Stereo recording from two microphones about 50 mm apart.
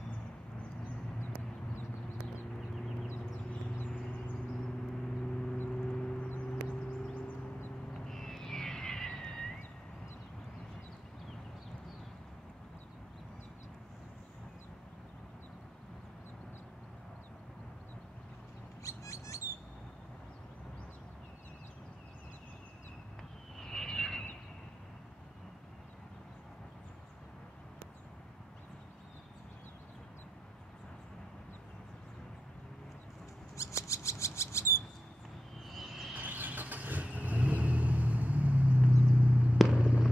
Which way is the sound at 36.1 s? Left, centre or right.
Right.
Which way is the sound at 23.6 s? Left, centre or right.
Centre.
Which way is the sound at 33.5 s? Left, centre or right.
Left.